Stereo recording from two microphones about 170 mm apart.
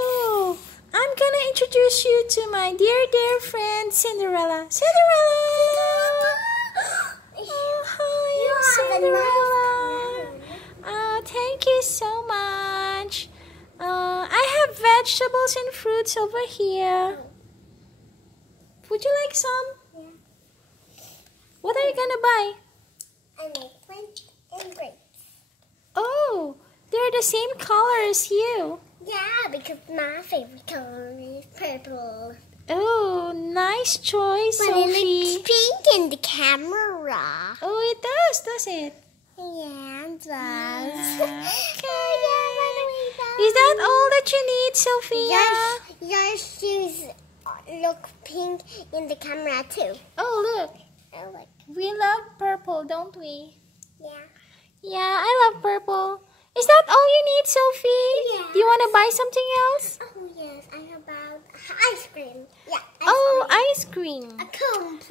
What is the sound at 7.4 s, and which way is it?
Whimper, 15° left (ahead or behind).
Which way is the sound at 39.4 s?
15° left (ahead or behind).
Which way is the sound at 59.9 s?
75° left (ahead or behind).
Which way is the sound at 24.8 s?
35° left (ahead or behind).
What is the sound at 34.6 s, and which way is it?
A child's voice, 35° left (ahead or behind).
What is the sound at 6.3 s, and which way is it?
Whimper, 75° left (ahead or behind).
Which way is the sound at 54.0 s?
45° left (ahead or behind).